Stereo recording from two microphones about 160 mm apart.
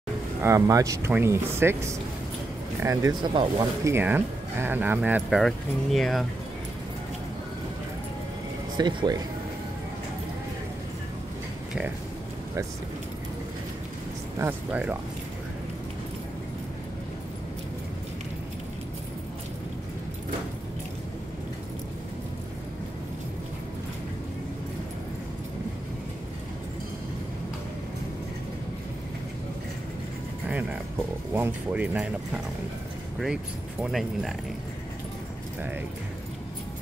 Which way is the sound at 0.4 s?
20° right (ahead or behind).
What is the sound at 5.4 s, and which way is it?
Speech, centre (ahead or behind).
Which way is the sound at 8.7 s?
25° right (ahead or behind).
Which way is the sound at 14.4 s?
10° right (ahead or behind).